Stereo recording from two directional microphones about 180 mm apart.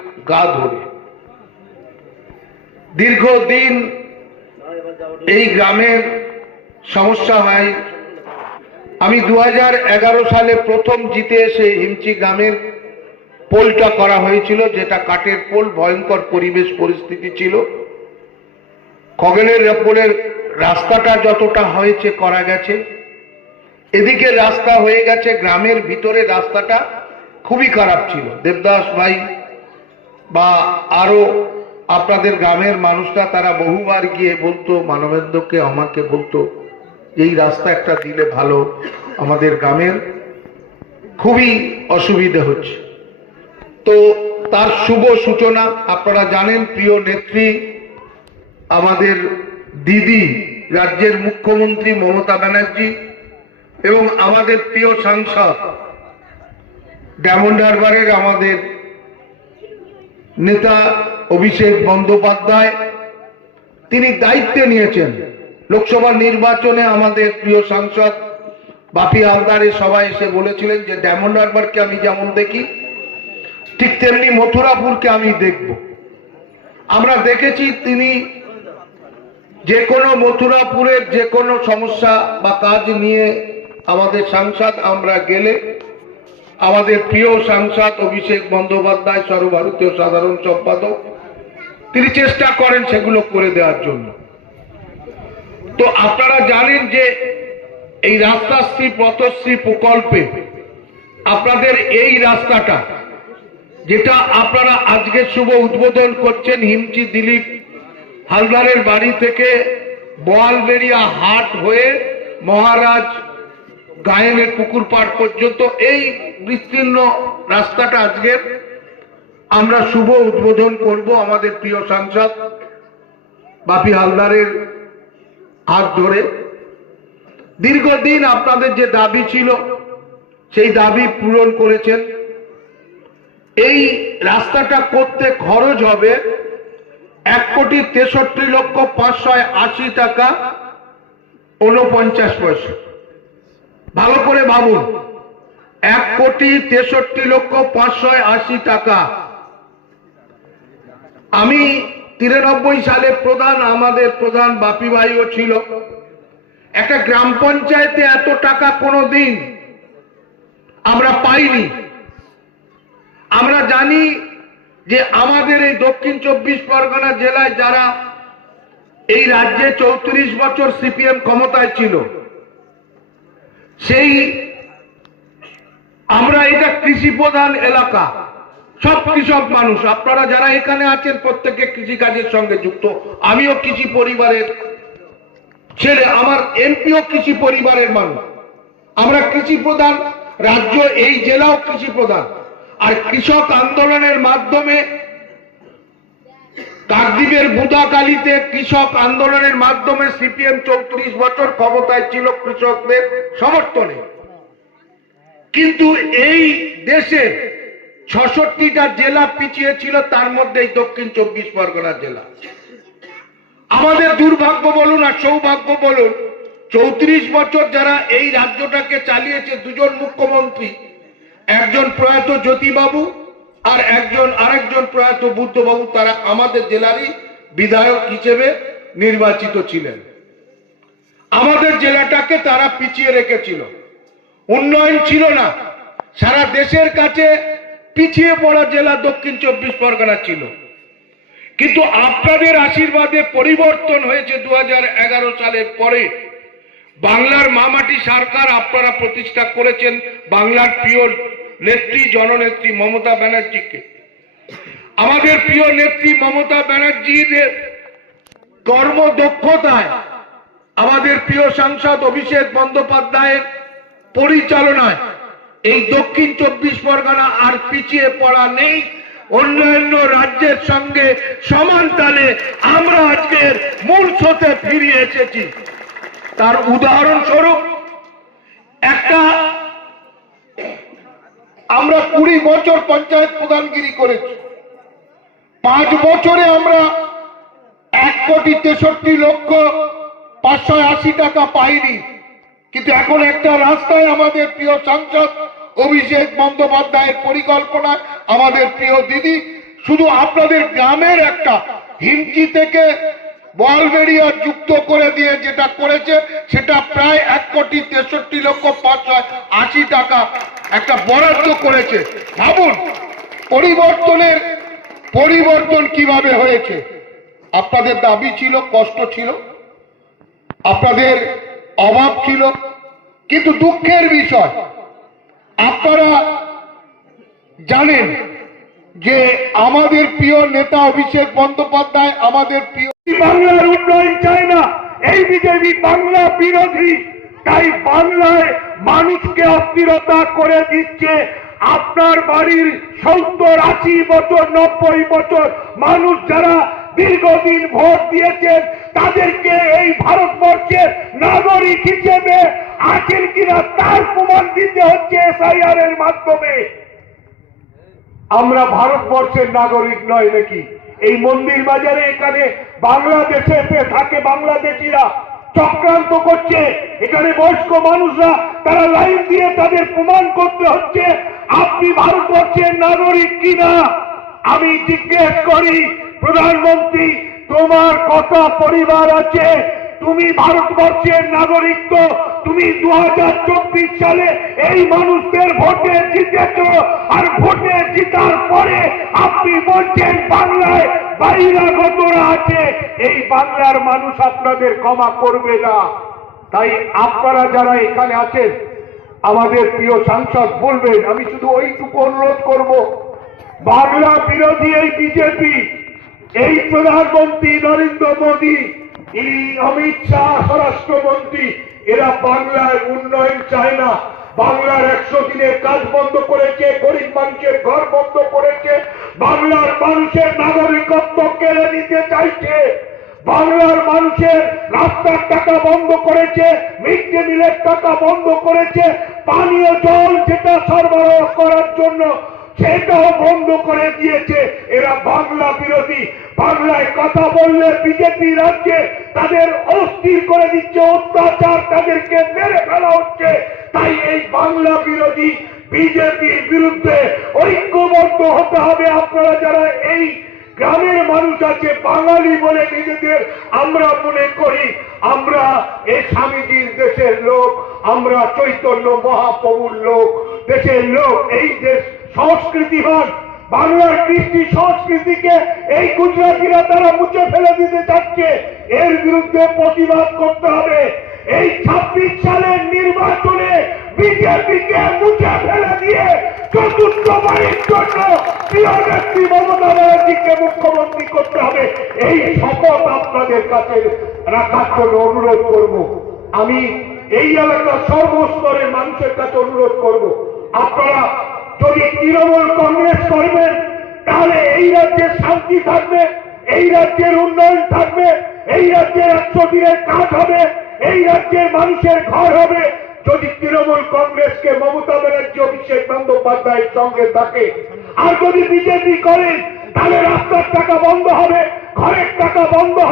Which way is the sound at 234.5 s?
45° right (ahead or behind).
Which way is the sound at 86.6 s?
40° right (ahead or behind).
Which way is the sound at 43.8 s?
45° right (ahead or behind).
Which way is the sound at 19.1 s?
45° right (ahead or behind).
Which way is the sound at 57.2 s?
45° right (ahead or behind).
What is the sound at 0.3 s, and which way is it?
A man's voice, 35° right (ahead or behind).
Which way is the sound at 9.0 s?
40° right (ahead or behind).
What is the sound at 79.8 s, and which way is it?
A man's voice, 45° right (ahead or behind).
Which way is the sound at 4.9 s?
40° right (ahead or behind).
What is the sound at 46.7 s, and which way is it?
A man's voice, 45° right (ahead or behind).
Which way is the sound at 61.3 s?
40° right (ahead or behind).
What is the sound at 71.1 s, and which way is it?
A man's voice, 45° right (ahead or behind).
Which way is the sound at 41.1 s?
45° right (ahead or behind).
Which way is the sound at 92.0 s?
40° right (ahead or behind).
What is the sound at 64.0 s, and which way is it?
A man's voice, 40° right (ahead or behind).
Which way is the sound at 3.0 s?
40° right (ahead or behind).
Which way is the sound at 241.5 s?
40° right (ahead or behind).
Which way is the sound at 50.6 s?
50° right (ahead or behind).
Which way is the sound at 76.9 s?
45° right (ahead or behind).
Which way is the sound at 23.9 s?
45° right (ahead or behind).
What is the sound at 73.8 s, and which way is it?
A man's voice, 45° right (ahead or behind).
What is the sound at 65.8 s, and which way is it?
A man's voice, 45° right (ahead or behind).